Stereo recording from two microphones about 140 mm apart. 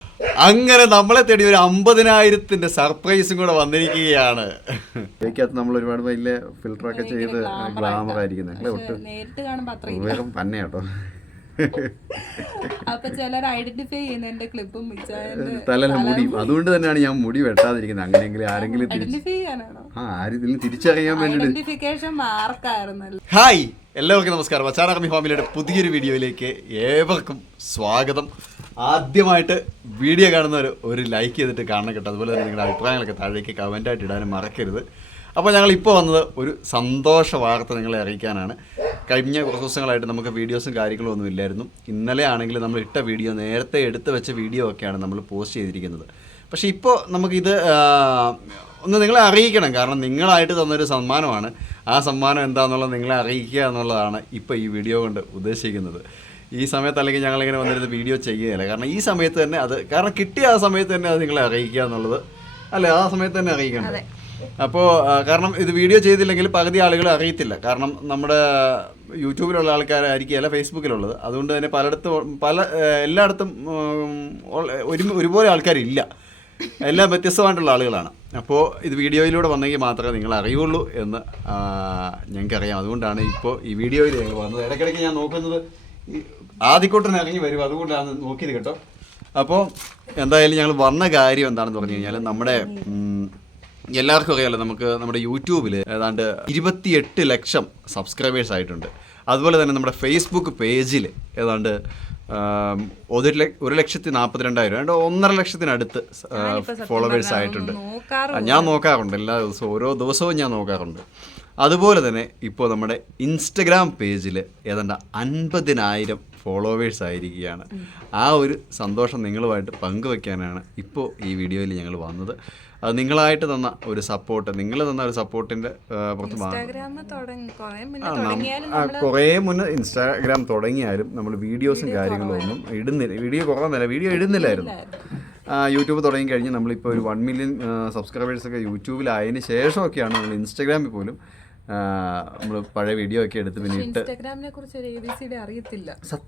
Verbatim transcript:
അങ്ങനെ നമ്മളെ തേടി ഒരു അമ്പതിനായിരത്തിന്റെ സർപ്രൈസും കൂടെ വന്നിരിക്കുകയാണ്. ഇതിനകത്ത് നമ്മൾ ഒരുപാട് വലിയ ഫിൽറ്ററൊക്കെ ചെയ്ത് ഗ്ലാമർ ആയിരിക്കുന്നത് വെറും പന്ന കേട്ടോ. തലല്ല മുടി, അതുകൊണ്ട് തന്നെയാണ് ഞാൻ മുടി വെട്ടാതിരിക്കുന്നത്. അങ്ങനെയെങ്കിലും ആരെങ്കിലും തിരിച്ചറിയാൻ വേണ്ടി. ഹായ് എല്ലാവർക്കും നമസ്കാരം. മച്ചാനാർമി ഫാമിലിയുടെ പുതിയൊരു വീഡിയോയിലേക്ക് ഏവർക്കും സ്വാഗതം. ആദ്യമായിട്ട് വീഡിയോ കാണുന്നവർ ഒരു ലൈക്ക് ചെയ്തിട്ട് കാണണം കേട്ടോ. അതുപോലെ തന്നെ നിങ്ങളുടെ അഭിപ്രായങ്ങളൊക്കെ താഴേക്ക് കമൻറ്റായിട്ട് ഇടാനും മറക്കരുത്. അപ്പോൾ ഞങ്ങൾ ഇപ്പോൾ വന്നത് ഒരു സന്തോഷ വാർത്ത നിങ്ങളെ അറിയിക്കാനാണ്. കഴിഞ്ഞ കുറച്ച് ദിവസങ്ങളായിട്ട് നമുക്ക് വീഡിയോസും കാര്യങ്ങളും ഒന്നും ഇല്ലായിരുന്നു. ഇന്നലെ ആണെങ്കിൽ നമ്മൾ ഇട്ട വീഡിയോ, നേരത്തെ എടുത്ത് വെച്ച വീഡിയോ ഒക്കെയാണ് നമ്മൾ പോസ്റ്റ് ചെയ്തിരിക്കുന്നത്. പക്ഷേ ഇപ്പോൾ നമുക്കിത് ഒന്ന് നിങ്ങളെ അറിയിക്കണം. കാരണം നിങ്ങളായിട്ട് തന്നൊരു സമ്മാനമാണ്. ആ സമ്മാനം എന്താണെന്നുള്ളത് നിങ്ങളെ അറിയിക്കുക എന്നുള്ളതാണ് ഇപ്പോൾ ഈ വീഡിയോ കൊണ്ട് ഉദ്ദേശിക്കുന്നത്. ഈ സമയത്ത് അല്ലെങ്കിൽ ഞങ്ങളിങ്ങനെ വന്നിരുന്ന് വീഡിയോ ചെയ്യുകയില്ല. കാരണം ഈ സമയത്ത് തന്നെ അത് കാരണം കിട്ടിയ ആ സമയത്ത് തന്നെ അത് നിങ്ങളെ അറിയിക്കുക എന്നുള്ളത് അല്ലേ, ആ സമയത്ത് തന്നെ അറിയിക്കണം. അപ്പോൾ കാരണം ഇത് വീഡിയോ ചെയ്തില്ലെങ്കിൽ പകുതി ആളുകൾ അറിയത്തില്ല. കാരണം നമ്മുടെ യൂട്യൂബിലുള്ള ആൾക്കാരായിരിക്കുകയല്ല ഫേസ്ബുക്കിലുള്ളത്. അതുകൊണ്ട് തന്നെ പലയിടത്തും പല എല്ലായിടത്തും ഒരു ഒരുപോലെ ആൾക്കാരില്ല, എല്ലാം വ്യത്യസ്തമായിട്ടുള്ള ആളുകളാണ്. അപ്പോൾ ഇത് വീഡിയോയിലൂടെ വന്നെങ്കിൽ മാത്രമേ നിങ്ങൾ അറിയുള്ളൂ എന്ന് ഞങ്ങൾക്കറിയാം. അതുകൊണ്ടാണ് ഇപ്പോൾ ഈ വീഡിയോയിൽ ഞങ്ങൾ വന്നത്. ഇടയ്ക്കിടയ്ക്ക് ഞാൻ നോക്കുന്നത് ഈ ആദ്യക്കൂട്ടൻ ഇറങ്ങി വരും, അതുകൊണ്ടാണ് നോക്കിയത് കേട്ടോ. അപ്പോൾ എന്തായാലും ഞങ്ങൾ വന്ന കാര്യം എന്താണെന്ന് പറഞ്ഞു കഴിഞ്ഞാൽ, നമ്മുടെ എല്ലാവർക്കും അറിയാമല്ലോ, നമുക്ക് നമ്മുടെ യൂട്യൂബിൽ ഏതാണ്ട് ഇരുപത്തിയെട്ട് ലക്ഷം സബ്സ്ക്രൈബേഴ്സ് ആയിട്ടുണ്ട്. അതുപോലെ തന്നെ നമ്മുടെ ഫേസ്ബുക്ക് പേജിൽ ഏതാണ്ട് ഒരു ഒരു ലക്ഷത്തി നാൽപ്പത്തിരണ്ടായിരം ഏതാണ്ട് ഒന്നര ലക്ഷത്തിനടുത്ത് ഫോളോവേഴ്സ് ആയിട്ടുണ്ട്. ഞാൻ നോക്കാറുണ്ട് എല്ലാ ദിവസവും, ഓരോ ദിവസവും ഞാൻ നോക്കാറുണ്ട്. അതുപോലെ തന്നെ ഇപ്പോൾ നമ്മുടെ ഇൻസ്റ്റഗ്രാം പേജിൽ ഏതാണ്ട് അൻപതിനായിരം ഫോളോവേഴ്സ് ആയിരിക്കുകയാണ്. ആ ഒരു സന്തോഷം നിങ്ങളുമായിട്ട് പങ്കുവയ്ക്കാനാണ് ഇപ്പോൾ ഈ വീഡിയോയിൽ ഞങ്ങൾ വന്നത്. അത് നിങ്ങളായിട്ട് തന്ന ഒരു സപ്പോർട്ട്, നിങ്ങൾ തന്ന ഒരു സപ്പോർട്ടിൻ്റെ പുറത്ത് കുറേ മുന്നേ ഇൻസ്റ്റാഗ്രാം തുടങ്ങിയാലും നമ്മൾ വീഡിയോസും കാര്യങ്ങളും ഒന്നും ഇടുന്നില്ല. Video കുറവൊന്നുമില്ല, video ഇടുന്നില്ലായിരുന്നു. യൂട്യൂബ് തുടങ്ങി കഴിഞ്ഞ് നമ്മളിപ്പോൾ ഒരു വൺ മില്യൺ സബ്സ്ക്രൈബേഴ്സൊക്കെ യൂട്യൂബിലായതിന് ശേഷമൊക്കെയാണ് നമ്മൾ ഇൻസ്റ്റാഗ്രാമിൽ പോലും നമ്മൾ പഴയ വീഡിയോ ഒക്കെ എടുത്ത് പിന്നെ ഇട്ട്.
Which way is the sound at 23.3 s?
10° right (ahead or behind).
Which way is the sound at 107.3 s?
15° right (ahead or behind).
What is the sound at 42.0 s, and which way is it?
A man's voice, 10° right (ahead or behind).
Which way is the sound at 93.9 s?
5° right (ahead or behind).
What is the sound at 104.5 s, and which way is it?
Speech, 5° right (ahead or behind).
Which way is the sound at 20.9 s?
5° right (ahead or behind).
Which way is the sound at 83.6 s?
5° right (ahead or behind).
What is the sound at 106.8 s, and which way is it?
Speech, 5° right (ahead or behind).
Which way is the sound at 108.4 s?
5° right (ahead or behind).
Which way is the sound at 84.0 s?
15° right (ahead or behind).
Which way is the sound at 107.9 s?
15° left (ahead or behind).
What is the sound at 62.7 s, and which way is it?
A man's voice, 5° right (ahead or behind).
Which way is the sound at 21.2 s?
15° left (ahead or behind).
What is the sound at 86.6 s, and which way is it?
A man's voice, 10° right (ahead or behind).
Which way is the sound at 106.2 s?
20° right (ahead or behind).